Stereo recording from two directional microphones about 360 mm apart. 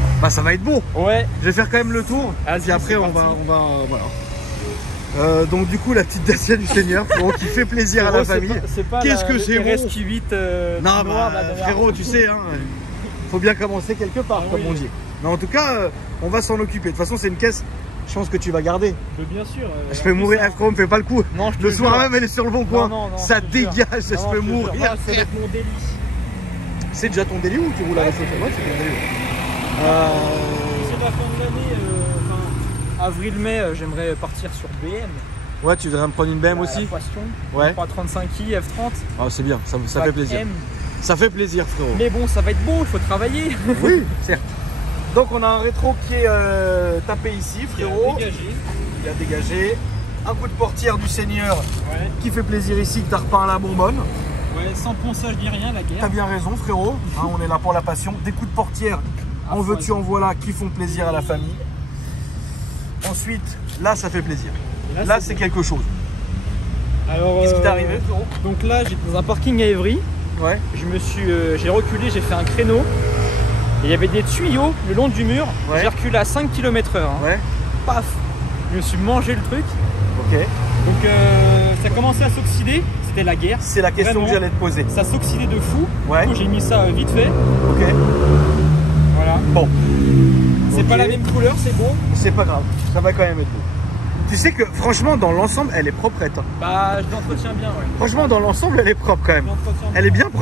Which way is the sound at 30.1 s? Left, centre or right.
Centre.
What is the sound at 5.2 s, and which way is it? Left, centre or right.
Speech, centre.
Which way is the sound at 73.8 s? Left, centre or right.
Centre.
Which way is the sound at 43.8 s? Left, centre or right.
Centre.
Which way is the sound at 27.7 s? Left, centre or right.
Left.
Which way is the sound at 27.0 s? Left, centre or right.
Centre.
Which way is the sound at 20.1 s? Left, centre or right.
Centre.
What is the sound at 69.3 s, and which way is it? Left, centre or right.
Speech, centre.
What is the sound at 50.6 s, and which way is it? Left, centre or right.
Speech, centre.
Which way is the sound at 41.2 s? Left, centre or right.
Centre.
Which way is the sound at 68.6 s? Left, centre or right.
Centre.